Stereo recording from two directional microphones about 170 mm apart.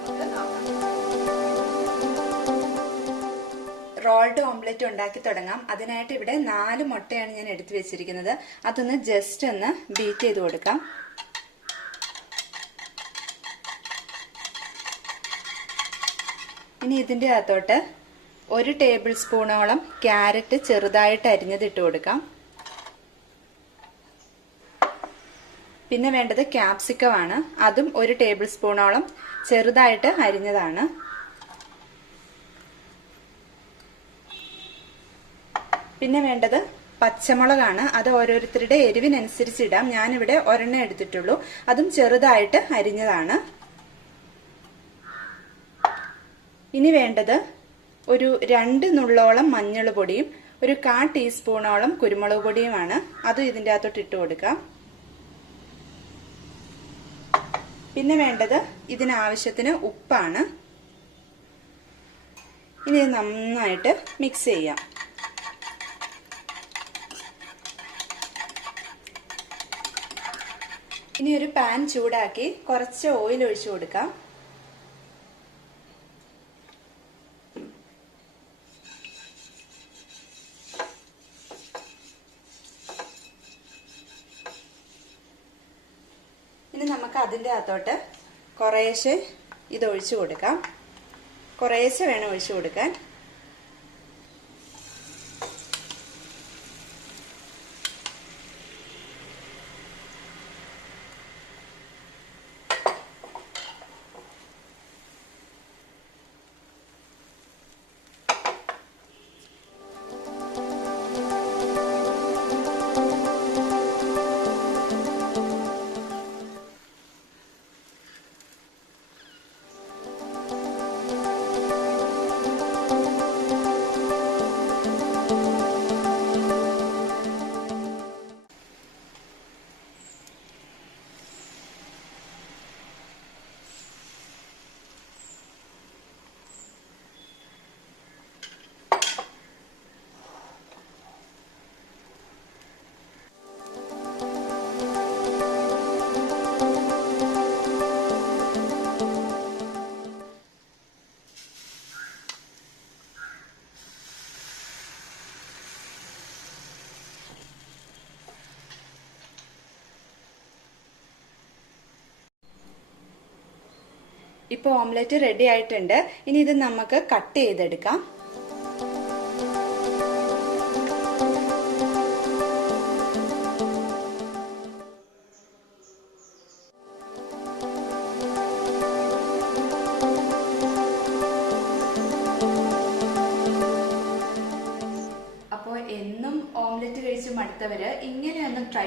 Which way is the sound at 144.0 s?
Centre (ahead or behind).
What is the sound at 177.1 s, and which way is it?
Music, centre (ahead or behind).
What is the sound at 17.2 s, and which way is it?
Speech, 50° right (ahead or behind).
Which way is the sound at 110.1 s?
Centre (ahead or behind).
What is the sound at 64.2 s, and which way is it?
Speech, 50° right (ahead or behind).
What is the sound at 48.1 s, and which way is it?
Speech, 55° right (ahead or behind).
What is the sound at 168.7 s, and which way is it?
Music, centre (ahead or behind).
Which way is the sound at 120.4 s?
Centre (ahead or behind).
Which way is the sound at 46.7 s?
50° right (ahead or behind).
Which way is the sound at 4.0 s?
50° right (ahead or behind).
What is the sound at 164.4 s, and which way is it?
A woman's voice, 50° right (ahead or behind).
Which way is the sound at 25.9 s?
45° right (ahead or behind).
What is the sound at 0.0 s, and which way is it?
Music, centre (ahead or behind).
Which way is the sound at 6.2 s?
50° right (ahead or behind).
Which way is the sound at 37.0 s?
55° right (ahead or behind).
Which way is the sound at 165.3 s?
50° right (ahead or behind).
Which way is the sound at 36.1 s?
40° right (ahead or behind).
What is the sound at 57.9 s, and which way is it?
A woman's voice, 55° right (ahead or behind).